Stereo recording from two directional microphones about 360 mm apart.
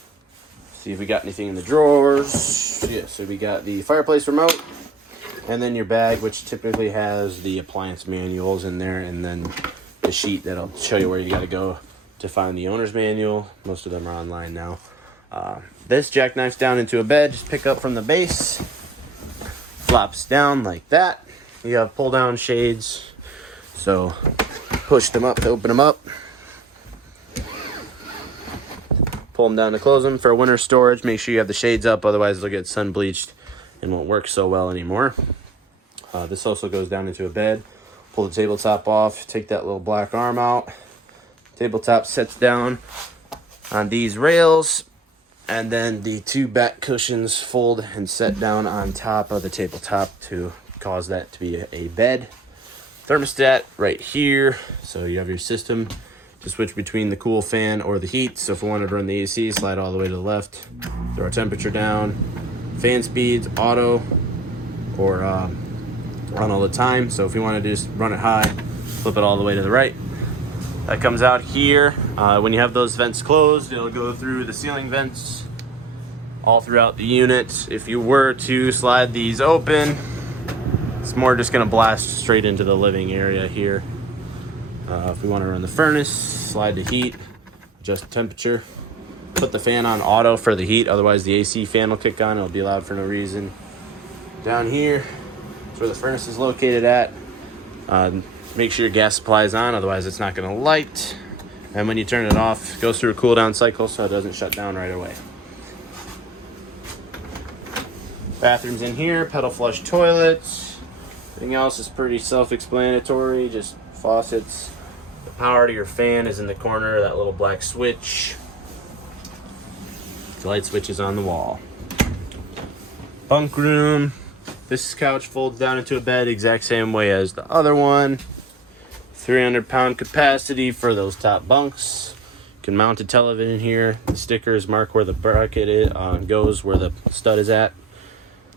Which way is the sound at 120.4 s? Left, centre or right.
Centre.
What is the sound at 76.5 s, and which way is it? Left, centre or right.
Speech, right.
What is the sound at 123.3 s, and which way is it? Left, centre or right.
Speech, centre.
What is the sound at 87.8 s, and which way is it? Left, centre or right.
Speech, centre.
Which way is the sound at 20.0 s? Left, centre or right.
Centre.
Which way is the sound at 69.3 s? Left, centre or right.
Centre.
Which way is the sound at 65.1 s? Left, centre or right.
Centre.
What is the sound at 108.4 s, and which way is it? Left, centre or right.
Speech, centre.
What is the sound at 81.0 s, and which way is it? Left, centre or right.
Speech, centre.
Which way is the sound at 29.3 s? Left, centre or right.
Centre.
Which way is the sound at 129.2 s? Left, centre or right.
Centre.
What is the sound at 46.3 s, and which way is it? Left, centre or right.
Speech, centre.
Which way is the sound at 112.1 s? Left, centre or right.
Centre.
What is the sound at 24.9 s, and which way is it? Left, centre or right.
Speech, centre.